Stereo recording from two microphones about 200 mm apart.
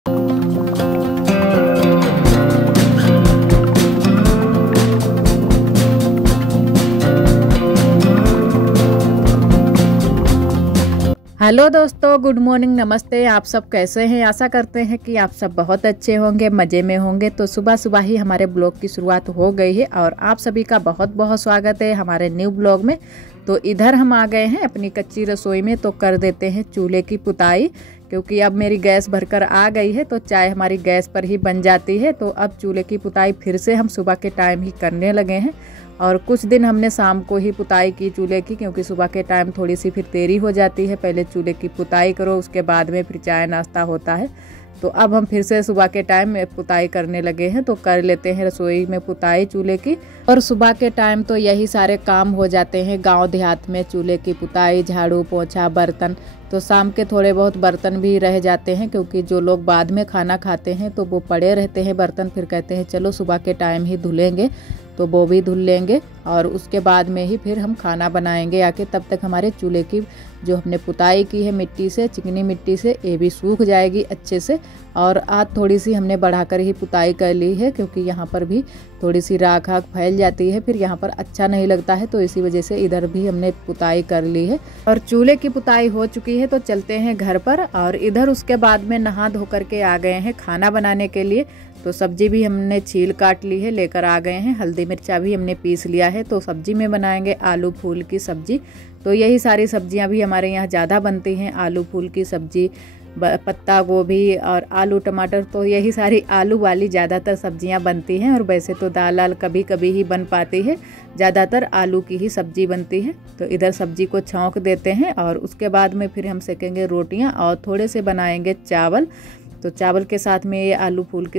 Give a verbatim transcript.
Hello दोस्तों, good morning, नमस्ते। आप सब कैसे हैं? आशा करते हैं कि आप सब बहुत अच्छे होंगे, मज़े में होंगे। तो सुबह सुबह ही हमारे ब्लॉग की शुरुआत हो गई है और आप सभी का बहुत बहुत स्वागत है हमारे न्यू ब्लॉग में। तो इधर हम आ गए हैं अपनी कच्ची रसोई में, तो कर देते हैं चूल्हे की पुताई, क्योंकि अब मेरी गैस भरकर आ गई है तो चाय हमारी गैस पर ही बन जाती है। तो अब चूल्हे की पुताई फिर से हम सुबह के टाइम ही करने लगे हैं और कुछ दिन हमने शाम को ही पुताई की चूल्हे की, क्योंकि सुबह के टाइम थोड़ी सी फिर देरी हो जाती है। पहले चूल्हे की पुताई करो, उसके बाद में फिर चाय नाश्ता होता है। तो अब हम फिर से सुबह के टाइम में पुताई करने लगे हैं, तो कर लेते हैं रसोई में पुताई चूल्हे की। और सुबह के टाइम तो यही सारे काम हो जाते हैं गांव देहात में, चूल्हे की पुताई, झाड़ू पोछा, बर्तन। तो शाम के थोड़े बहुत बर्तन भी रह जाते हैं, क्योंकि जो लोग बाद में खाना खाते हैं तो वो पड़े रहते हैं बर्तन, फिर कहते हैं चलो सुबह के टाइम ही धुलेंगे, तो वो भी धुल लेंगे और उसके बाद में ही फिर हम खाना बनाएंगे आके। तब तक हमारे चूल्हे की जो हमने पुताई की है मिट्टी से, चिकनी मिट्टी से, ये भी सूख जाएगी अच्छे से। और आज थोड़ी सी हमने बढ़ाकर ही पुताई कर ली है, क्योंकि यहाँ पर भी थोड़ी सी राख आख फैल जाती है, फिर यहाँ पर अच्छा नहीं लगता है, तो इसी वजह से इधर भी हमने पुताई कर ली है। और चूल्हे की पुताई हो चुकी है तो चलते हैं घर पर। और इधर उसके बाद में नहा धो करके आ गए हैं खाना बनाने के लिए। तो सब्जी भी हमने छील काट ली है, लेकर आ गए हैं। हल्दी मिर्चा भी हमने पीस लिया है। तो सब्जी में बनाएंगे आलू फूल की सब्जी। तो यही सारी सब्जियां भी हमारे यहाँ ज़्यादा बनती हैं, आलू फूल की सब्जी, पत्ता गोभी और आलू टमाटर। तो यही सारी आलू वाली ज़्यादातर सब्जियां बनती हैं। और वैसे तो दाल आल कभी कभी ही बन पाती है, ज़्यादातर आलू की ही सब्जी बनती है। तो इधर सब्जी को छौंक देते हैं और उसके बाद में फिर हम सेकेंगे रोटियां और थोड़े से बनाएंगे चावल। तो चावल के साथ में ये आलू फूल की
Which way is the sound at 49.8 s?
50° right (ahead or behind).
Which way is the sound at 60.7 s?
55° right (ahead or behind).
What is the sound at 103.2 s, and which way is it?
Speech, 45° right (ahead or behind).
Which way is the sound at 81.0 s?
50° right (ahead or behind).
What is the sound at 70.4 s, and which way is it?
Speech, 50° right (ahead or behind).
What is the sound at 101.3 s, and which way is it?
Speech, 45° right (ahead or behind).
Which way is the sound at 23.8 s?
45° right (ahead or behind).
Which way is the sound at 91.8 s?
35° right (ahead or behind).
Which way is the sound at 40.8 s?
50° right (ahead or behind).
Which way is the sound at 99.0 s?
50° right (ahead or behind).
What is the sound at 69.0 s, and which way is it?
Speech, 30° right (ahead or behind).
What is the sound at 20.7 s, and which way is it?
A woman's voice, 55° right (ahead or behind).